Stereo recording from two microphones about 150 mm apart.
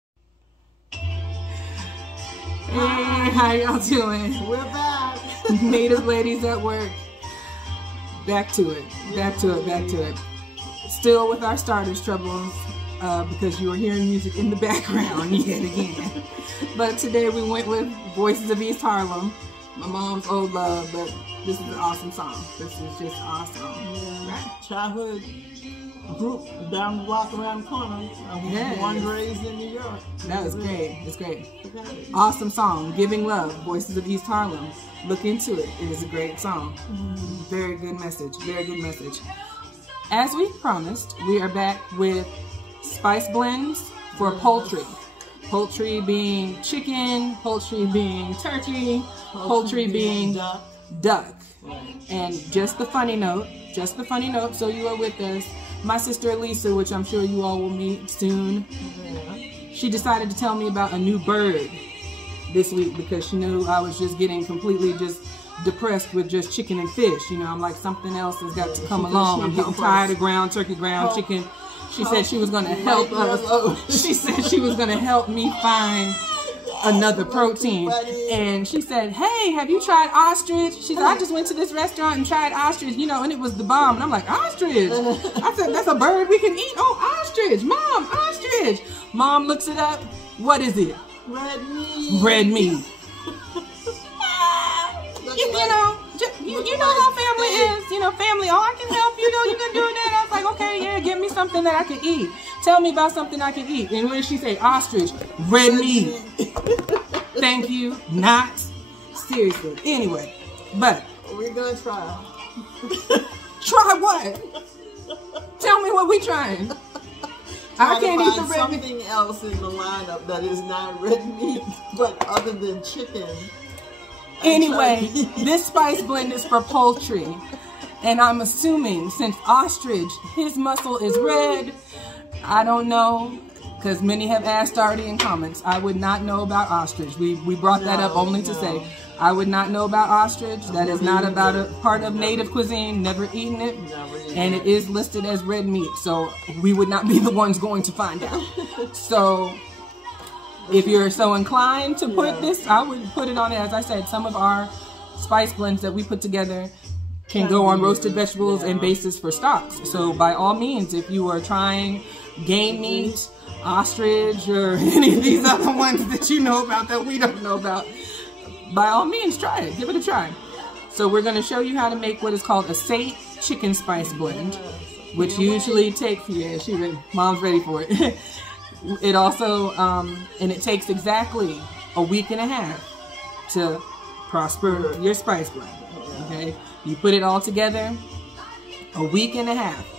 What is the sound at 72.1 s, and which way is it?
A woman's voice, 10° right (ahead or behind).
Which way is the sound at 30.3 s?
10° right (ahead or behind).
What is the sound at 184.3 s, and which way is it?
Speech, 10° right (ahead or behind).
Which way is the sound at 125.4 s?
10° right (ahead or behind).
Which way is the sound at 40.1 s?
10° right (ahead or behind).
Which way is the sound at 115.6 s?
5° right (ahead or behind).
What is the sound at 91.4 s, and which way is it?
Speech, 30° left (ahead or behind).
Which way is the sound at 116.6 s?
35° left (ahead or behind).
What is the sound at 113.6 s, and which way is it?
A woman's voice, 5° right (ahead or behind).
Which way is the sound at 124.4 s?
10° right (ahead or behind).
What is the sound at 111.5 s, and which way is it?
Speech, 30° left (ahead or behind).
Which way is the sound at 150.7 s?
10° right (ahead or behind).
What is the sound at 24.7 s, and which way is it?
Music, 35° left (ahead or behind).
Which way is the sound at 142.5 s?
10° right (ahead or behind).